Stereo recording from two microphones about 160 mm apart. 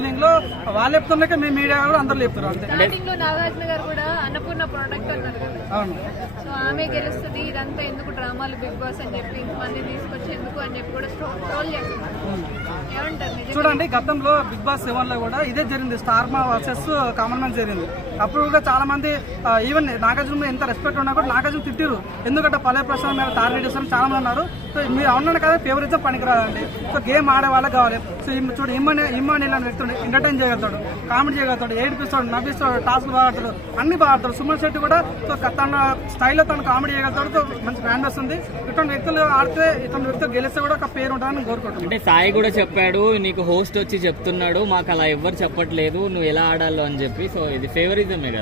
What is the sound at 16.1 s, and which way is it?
Speech, 15° right (ahead or behind).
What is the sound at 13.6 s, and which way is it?
Speech, 20° right (ahead or behind).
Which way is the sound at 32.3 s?
15° right (ahead or behind).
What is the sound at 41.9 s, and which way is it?
Speech, 90° right.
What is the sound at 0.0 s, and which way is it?
Speech, 15° right (ahead or behind).